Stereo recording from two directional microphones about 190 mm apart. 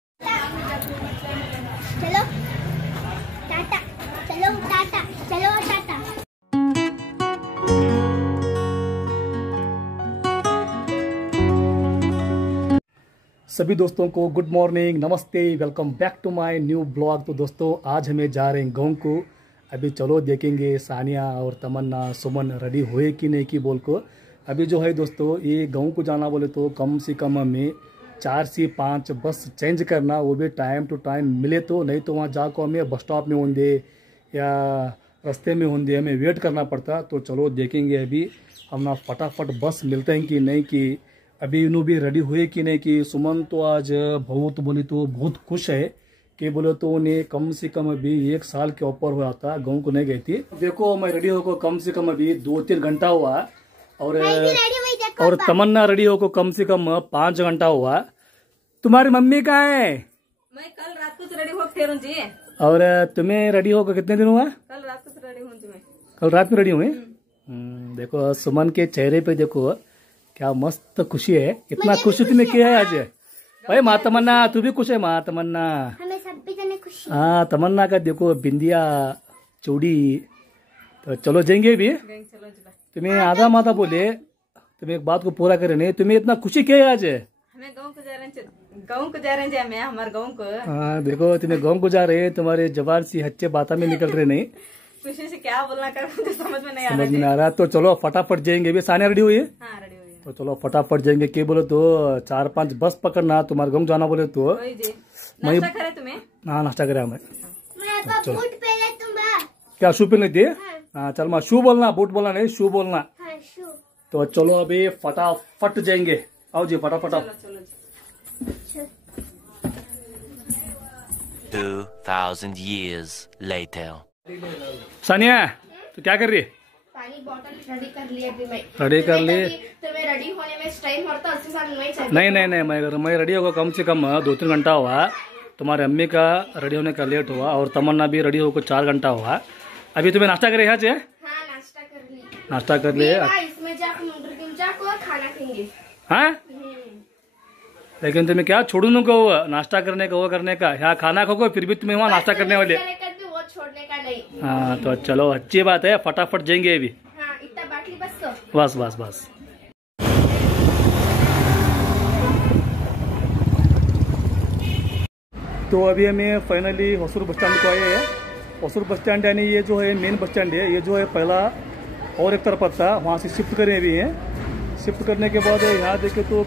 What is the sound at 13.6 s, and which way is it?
Speech, 20° right (ahead or behind).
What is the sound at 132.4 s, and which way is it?
Speech, 5° right (ahead or behind).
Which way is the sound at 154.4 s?
5° right (ahead or behind).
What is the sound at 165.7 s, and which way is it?
Speech, 15° right (ahead or behind).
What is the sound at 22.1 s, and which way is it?
Speech, 20° right (ahead or behind).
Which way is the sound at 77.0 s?
10° left (ahead or behind).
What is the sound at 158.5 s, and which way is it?
Speech, 10° right (ahead or behind).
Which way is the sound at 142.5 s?
15° right (ahead or behind).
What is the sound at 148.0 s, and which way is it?
Speech, 10° right (ahead or behind).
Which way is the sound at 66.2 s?
10° left (ahead or behind).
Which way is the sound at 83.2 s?
5° left (ahead or behind).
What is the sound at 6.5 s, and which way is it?
Music, centre (ahead or behind).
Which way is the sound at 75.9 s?
10° right (ahead or behind).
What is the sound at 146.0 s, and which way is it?
A woman's voice, 5° right (ahead or behind).